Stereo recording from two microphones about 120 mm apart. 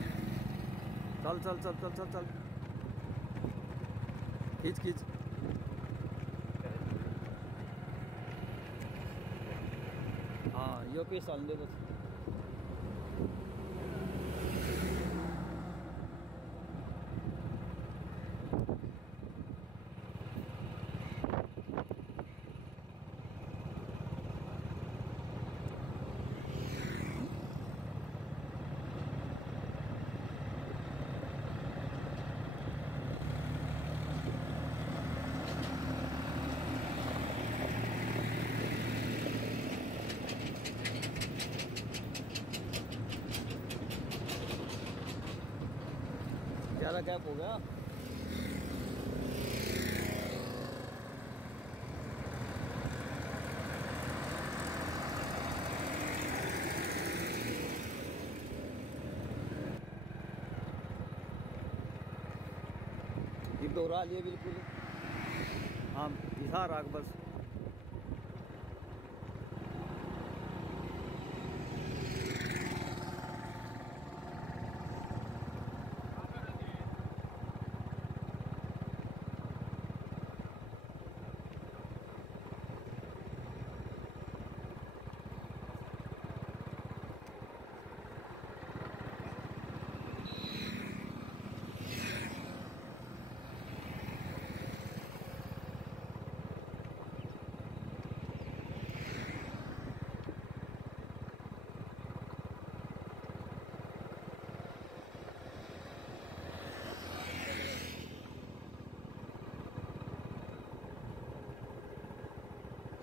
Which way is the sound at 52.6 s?
10° right (ahead or behind).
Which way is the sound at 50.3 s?
35° right (ahead or behind).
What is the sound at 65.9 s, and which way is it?
Speech, 20° right (ahead or behind).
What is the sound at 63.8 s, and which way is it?
Speech, 45° right (ahead or behind).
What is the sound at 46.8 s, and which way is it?
Speech, 30° right (ahead or behind).